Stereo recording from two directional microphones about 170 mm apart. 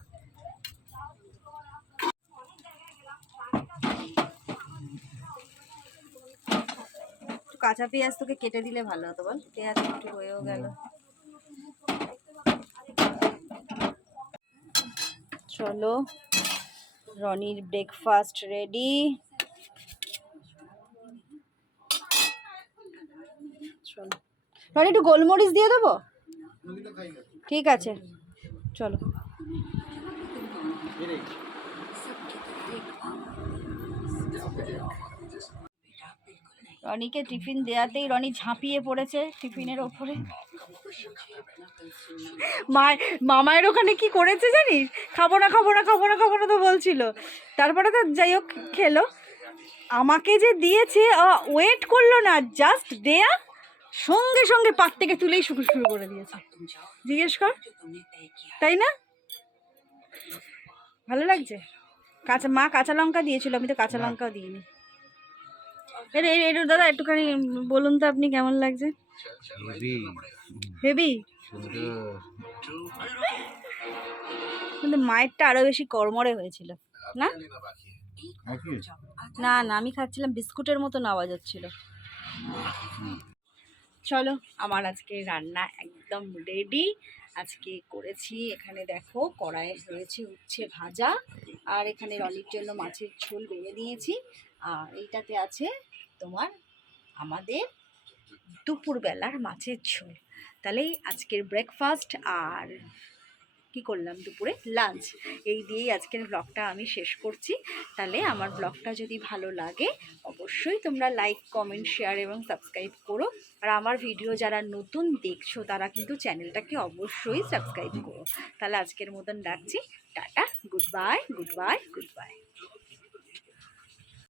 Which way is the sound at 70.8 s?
10° left (ahead or behind).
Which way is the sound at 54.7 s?
Centre (ahead or behind).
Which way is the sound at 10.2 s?
90° left.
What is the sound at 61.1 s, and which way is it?
A woman's voice, 5° left (ahead or behind).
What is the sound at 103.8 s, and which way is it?
Speech, 10° left (ahead or behind).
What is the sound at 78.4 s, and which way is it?
Speech, 35° left (ahead or behind).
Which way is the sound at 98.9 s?
10° left (ahead or behind).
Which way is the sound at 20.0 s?
10° left (ahead or behind).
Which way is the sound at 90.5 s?
20° right (ahead or behind).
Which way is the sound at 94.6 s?
35° right (ahead or behind).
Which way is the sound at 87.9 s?
Centre (ahead or behind).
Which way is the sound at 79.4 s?
5° left (ahead or behind).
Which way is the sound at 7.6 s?
80° left.